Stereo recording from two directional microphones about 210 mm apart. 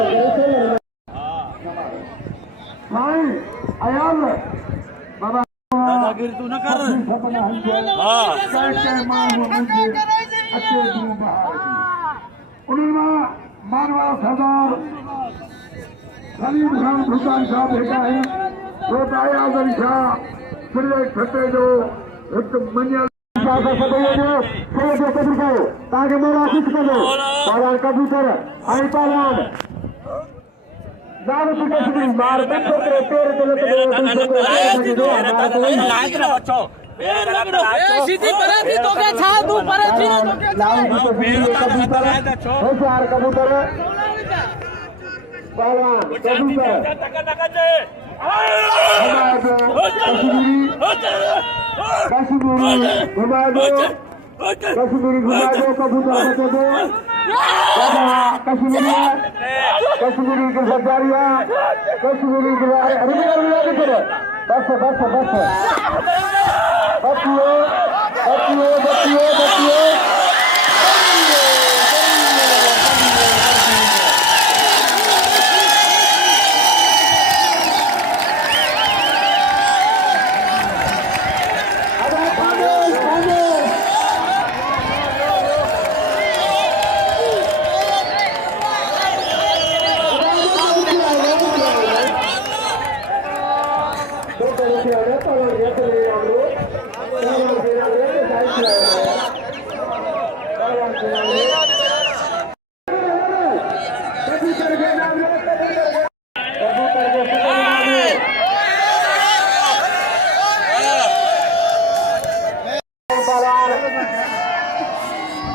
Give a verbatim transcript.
दादागिरी तू न कर मानवा सरदार सलीम खान भूटान साहब भेटा है रोताया गरीशा फिर एक खट्टे जो एक मनिया ताकि मेरा किस करो और कबूतर आई पालन दारू की कसरी मार बंद करे पेड़ चले तो लाइट ना बच्चों पेड़ लगड़ो ए सीधी परे थी तो के छा तू परे थी तो के पेड़ कबूतर है तो छो यार कबूतर पालन कबूतर टक टक जे कश्मीरी घुमा दो कश्मीरी घुमा दो कबूतर बचे दो कश्मीरी कश्मीरी की सरदारिया कश्मीरी की अरे बस बस बस बच्चियों बच्चियों बच्चियों बच्चियों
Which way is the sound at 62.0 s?
25° right (ahead or behind).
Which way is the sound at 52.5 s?
Centre (ahead or behind).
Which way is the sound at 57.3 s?
Centre (ahead or behind).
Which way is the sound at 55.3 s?
10° right (ahead or behind).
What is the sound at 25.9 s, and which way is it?
A man's voice, 20° right (ahead or behind).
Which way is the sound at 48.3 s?
15° right (ahead or behind).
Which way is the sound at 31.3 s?
5° left (ahead or behind).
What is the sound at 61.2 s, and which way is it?
Speech, 10° right (ahead or behind).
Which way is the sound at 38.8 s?
25° right (ahead or behind).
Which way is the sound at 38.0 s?
55° right (ahead or behind).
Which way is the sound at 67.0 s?
20° right (ahead or behind).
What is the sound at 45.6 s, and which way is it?
A man's voice, 35° right (ahead or behind).